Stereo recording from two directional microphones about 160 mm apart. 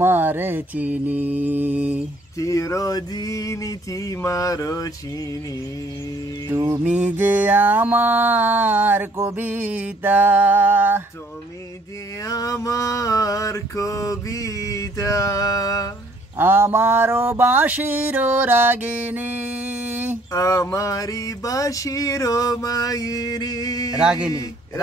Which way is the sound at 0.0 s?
10° right (ahead or behind).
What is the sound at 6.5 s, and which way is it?
Music, 20° right (ahead or behind).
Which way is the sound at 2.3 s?
20° left (ahead or behind).